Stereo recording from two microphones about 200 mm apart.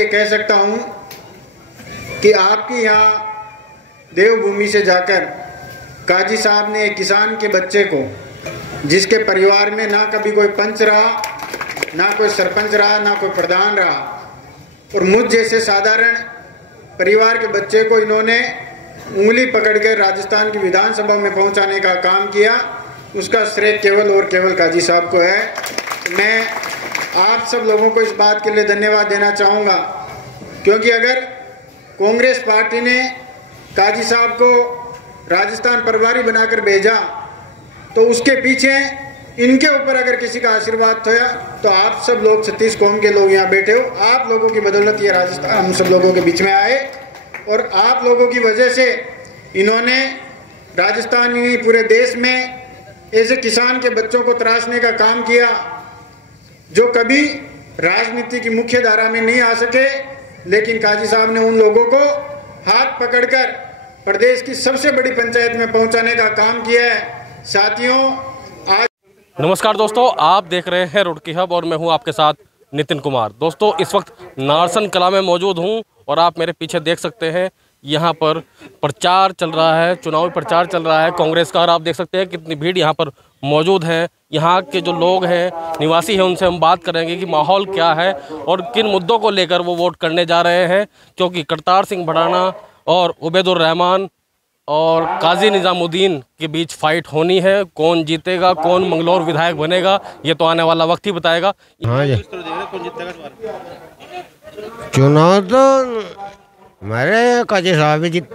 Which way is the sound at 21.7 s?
65° right (ahead or behind).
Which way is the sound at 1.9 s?
65° right (ahead or behind).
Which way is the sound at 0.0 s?
65° right (ahead or behind).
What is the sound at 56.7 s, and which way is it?
A man's voice, 65° right (ahead or behind).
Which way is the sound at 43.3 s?
60° right (ahead or behind).